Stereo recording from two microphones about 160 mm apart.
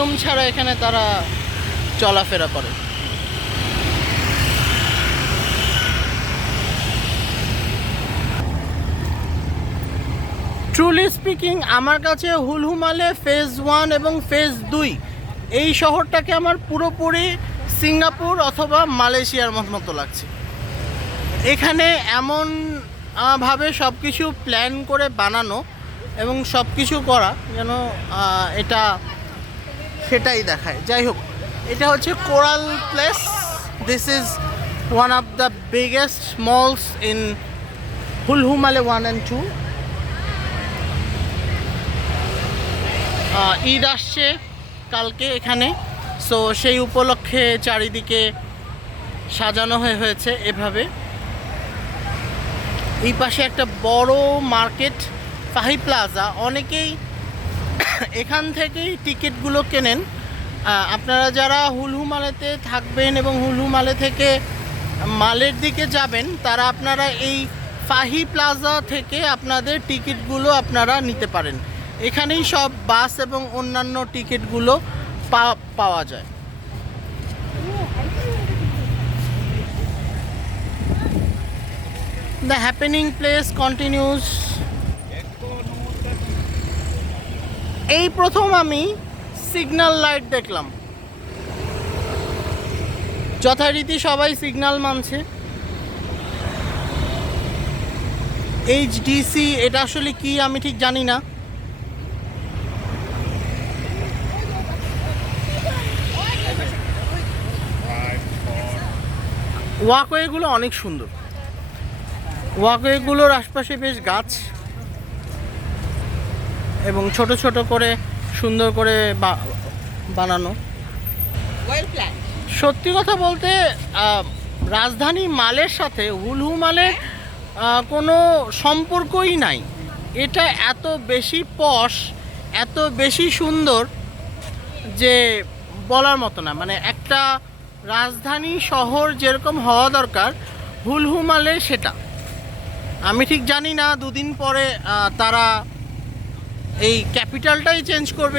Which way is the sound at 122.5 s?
5° right (ahead or behind).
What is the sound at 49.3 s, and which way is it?
Speech, 5° right (ahead or behind).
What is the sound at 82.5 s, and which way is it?
Speech, centre (ahead or behind).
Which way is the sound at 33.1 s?
30° right (ahead or behind).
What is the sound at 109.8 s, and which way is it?
Speech, 10° right (ahead or behind).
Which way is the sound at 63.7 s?
Centre (ahead or behind).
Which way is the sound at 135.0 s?
5° right (ahead or behind).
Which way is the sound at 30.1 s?
20° right (ahead or behind).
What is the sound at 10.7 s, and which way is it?
Speech, 10° right (ahead or behind).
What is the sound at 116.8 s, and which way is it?
Speech, 15° right (ahead or behind).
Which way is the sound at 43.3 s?
5° right (ahead or behind).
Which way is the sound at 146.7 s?
5° right (ahead or behind).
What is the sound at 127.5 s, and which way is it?
Speech, 5° right (ahead or behind).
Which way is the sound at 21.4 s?
Centre (ahead or behind).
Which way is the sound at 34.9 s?
10° right (ahead or behind).